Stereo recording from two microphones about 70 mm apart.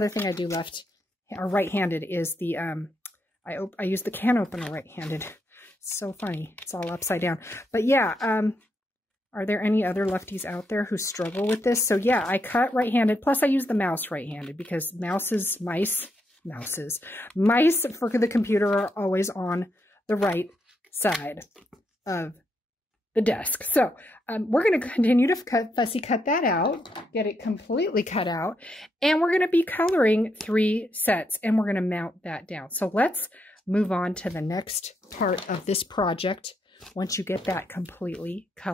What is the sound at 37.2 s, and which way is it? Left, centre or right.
A woman's voice, left.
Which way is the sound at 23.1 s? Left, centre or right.
Centre.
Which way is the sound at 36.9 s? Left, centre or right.
Left.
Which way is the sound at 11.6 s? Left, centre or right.
Left.